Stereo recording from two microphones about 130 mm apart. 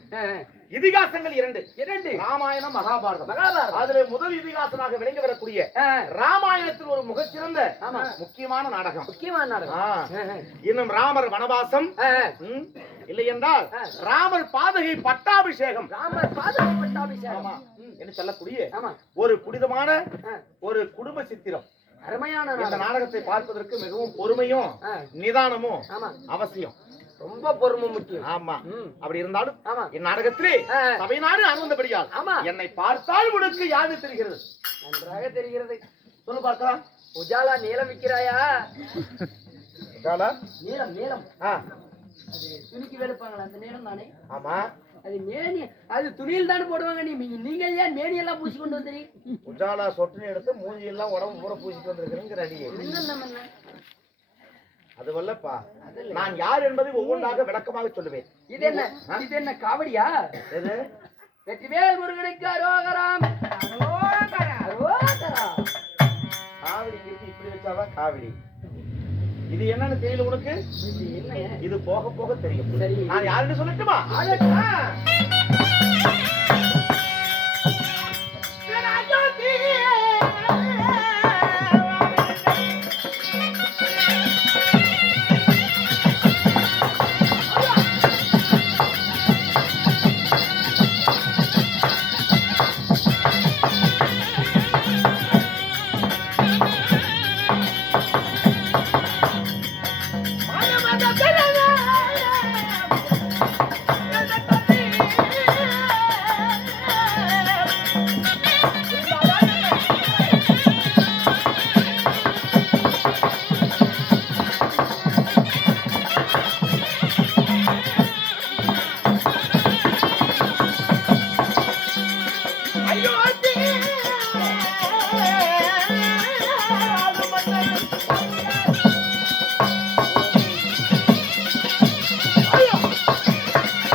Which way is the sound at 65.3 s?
10° left (ahead or behind).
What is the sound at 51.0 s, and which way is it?
Singing, 10° left (ahead or behind).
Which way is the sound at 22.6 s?
5° left (ahead or behind).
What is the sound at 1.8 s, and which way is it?
Speech, 5° left (ahead or behind).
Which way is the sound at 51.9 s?
Centre (ahead or behind).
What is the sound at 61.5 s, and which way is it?
Singing, 10° left (ahead or behind).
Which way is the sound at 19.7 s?
15° left (ahead or behind).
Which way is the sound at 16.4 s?
20° right (ahead or behind).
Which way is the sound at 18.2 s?
10° left (ahead or behind).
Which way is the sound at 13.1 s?
10° left (ahead or behind).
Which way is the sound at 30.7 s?
15° right (ahead or behind).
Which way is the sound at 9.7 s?
5° left (ahead or behind).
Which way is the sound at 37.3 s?
10° right (ahead or behind).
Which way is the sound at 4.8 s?
5° right (ahead or behind).